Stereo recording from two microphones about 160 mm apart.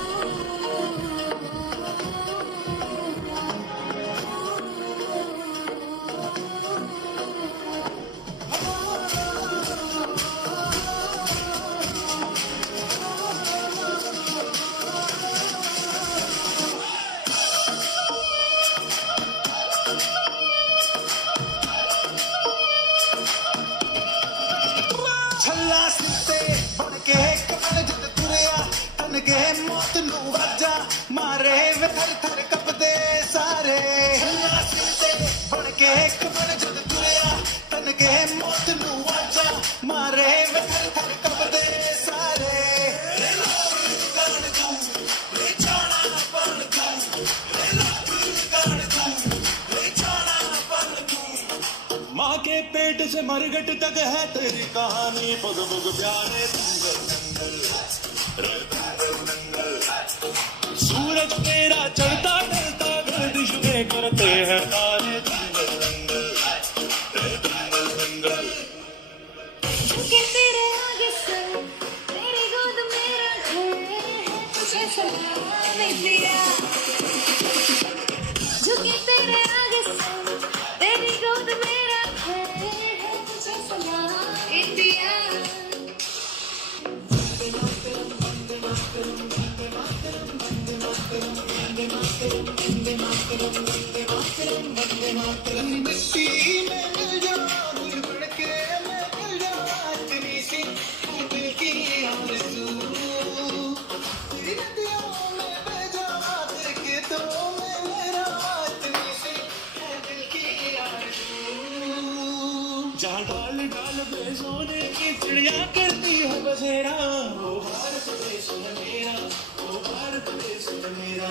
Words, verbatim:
ਛੱਲਾ ਸਿੱਤੇ ਬਣ ਕੇ ਕਮਲ ਜਦ ਤੁਰਿਆ ਤਨ ਕੇ ਮੌਤ ਨੂੰ ਵਾਜਾ ਮਾਰੇ ਵੇ ਥਰ ਥਰ ਕੱਪਦੇ ਸਾਰੇ ਛੱਲਾ ਸਿੱਤੇ ਬਣ ਕੇ ਕਮਲ ਜਦ ਤੁਰਿਆ ਤਨ ਕੇ ਮੌਤ ਨੂੰ ਵਾਜਾ ਮਾਰੇ ਵੇ ਥਰ ਥਰ ਕੱਪਦੇ ਸਾਰੇ ਰੇ ਲੋਕ ਗਾਣ ਤੂੰ ਰੇ ਜਾਣਾ ਬਣ ਤੂੰ ਰੇ ਲੋਕ ਗਾਣ ਤੂੰ ਰੇ ਜਾਣਾ ਬਣ तू माँ के पेट से मरघट तक है तेरी कहानी पग पग प्यारे दंगल दंगल दंगल सूरज तेरा चढ़ता ढलता गर्दिश में करते हैं तारे दंगल दंगल दंगल दंगल झुके तेरे आगे सर तेरी गोद मेरा घर है तुझे सलाम दिया झुके तेरे आगे सर तेरी गोद मेरा India. मिट्टी में मिल जाओ भूल पड़ के मैं मिल जाओ इतनी सी दिल की आरज़ू तेरी नदियों में बह जाओ तेरे खेतों में मेरा इतनी सी दिल की आरज़ू जहाँ डाल डाल पे सोने की चिड़िया करती है बसेरा वो भारत देश है मेरा वो भारत देश है मेरा।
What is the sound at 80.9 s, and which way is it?
Music, 10° right (ahead or behind).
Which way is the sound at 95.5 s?
40° right (ahead or behind).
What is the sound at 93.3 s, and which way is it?
Music, 50° right (ahead or behind).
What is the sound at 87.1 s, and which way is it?
Music, 45° right (ahead or behind).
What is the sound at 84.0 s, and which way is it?
Music, 45° right (ahead or behind).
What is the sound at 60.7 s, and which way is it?
Music, centre (ahead or behind).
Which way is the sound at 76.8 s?
40° right (ahead or behind).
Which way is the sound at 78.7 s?
15° right (ahead or behind).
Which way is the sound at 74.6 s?
40° right (ahead or behind).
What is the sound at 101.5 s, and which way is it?
Music, 90° right.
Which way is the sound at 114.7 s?
35° right (ahead or behind).